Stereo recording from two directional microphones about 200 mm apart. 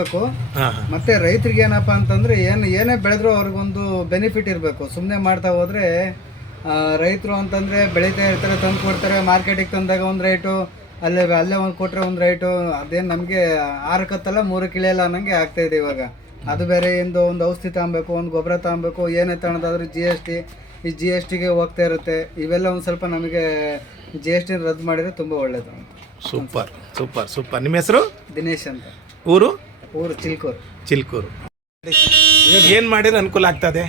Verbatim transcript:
ಮತ್ತೆ ರೈತರಿಗೆ ಏನಪ್ಪಾ ಅಂತಂದ್ರೆ ಏನು ಏನೇ ಬೆಳೆದ್ರು ಅವ್ರಿಗೊಂದು ಬೆನಿಫಿಟ್ ಇರಬೇಕು. ಸುಮ್ಮನೆ ಮಾಡ್ತಾ ಹೋದ್ರೆ ರೈತರು ಅಂತಂದ್ರೆ ಬೆಳೀತಾ ಇರ್ತಾರೆ, ತಂದು ಕೊಡ್ತಾರೆ, ಮಾರ್ಕೆಟಿಗೆ ತಂದಾಗ ಒಂದು ರೇಟು, ಅಲ್ಲೇ ಅಲ್ಲೇ ಒಂದು ಕೊಟ್ಟರೆ ಒಂದು ರೇಟು. ಅದೇನು ನಮಗೆ ಆರು ಕತ್ತಲ್ಲ ಮೂರು ಕಿಳಿಯಲ್ಲ ಅನ್ನಂಗೆ ಆಗ್ತಾಯಿದೆ ಇವಾಗ. ಅದು ಬೇರೆ ಎಂದು ಒಂದು ಔಷಧಿ ತಗೊಬೇಕು, ಒಂದು ಗೊಬ್ಬರ ತಗೊಬೇಕು, ಏನೇ ತಗೊಳೋದಾದ್ರೆ ಜಿ ಎಸ್ ಟಿ ಈ ಜಿ ಎಸ್ ಟಿಗೆ ಹೋಗ್ತಾ ಇರುತ್ತೆ. ಇವೆಲ್ಲ ಒಂದು ಸ್ವಲ್ಪ ನಮಗೆ ಜಿ ಎಸ್ ಟಿ ರದ್ದು ಮಾಡಿದರೆ ತುಂಬ ಒಳ್ಳೆಯದು. Super super super. ನಿಮ್ಮ ಹೆಸರು? ದಿನೇಶ್ ಅಂತ. ಊರು? ಊರು ಚಿಲ್ಕೂರು. ಚಿಲ್ಕೂರು. ಏನು ಮಾಡಿದ್ರೆ ಅನುಕೂಲ ಆಗ್ತದೆ?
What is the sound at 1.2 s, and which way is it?
Speech, 20° left (ahead or behind).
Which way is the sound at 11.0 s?
20° left (ahead or behind).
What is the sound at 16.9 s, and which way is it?
Speech, 20° left (ahead or behind).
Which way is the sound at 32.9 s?
5° right (ahead or behind).